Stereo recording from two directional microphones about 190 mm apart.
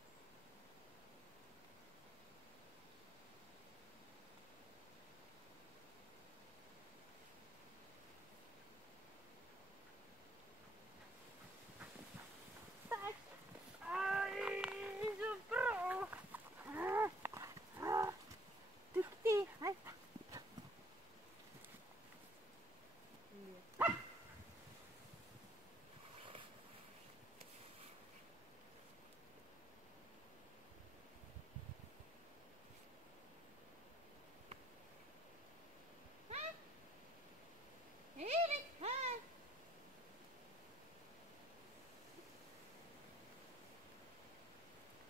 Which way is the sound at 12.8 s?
10° right (ahead or behind).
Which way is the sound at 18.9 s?
15° right (ahead or behind).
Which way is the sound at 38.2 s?
35° right (ahead or behind).